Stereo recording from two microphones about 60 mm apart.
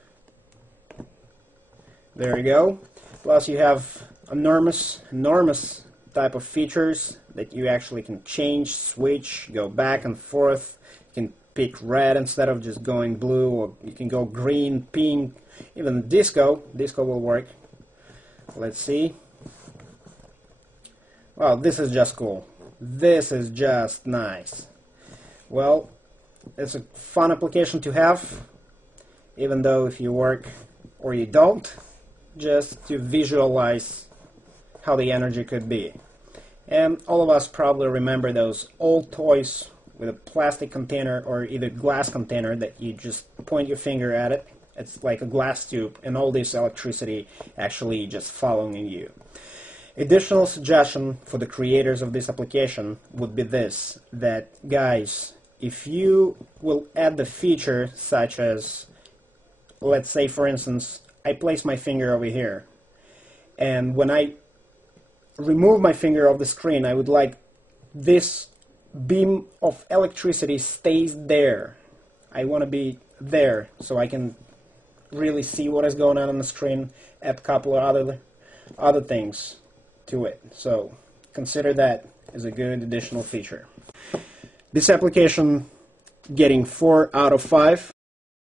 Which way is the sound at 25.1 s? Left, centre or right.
Right.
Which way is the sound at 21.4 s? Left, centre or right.
Right.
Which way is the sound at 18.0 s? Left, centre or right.
Right.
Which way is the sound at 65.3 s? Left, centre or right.
Right.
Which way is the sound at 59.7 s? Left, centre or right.
Right.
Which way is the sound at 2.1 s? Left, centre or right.
Right.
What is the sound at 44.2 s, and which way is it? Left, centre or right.
Speech, right.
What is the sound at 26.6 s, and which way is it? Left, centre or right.
Speech, right.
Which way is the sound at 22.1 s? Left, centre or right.
Right.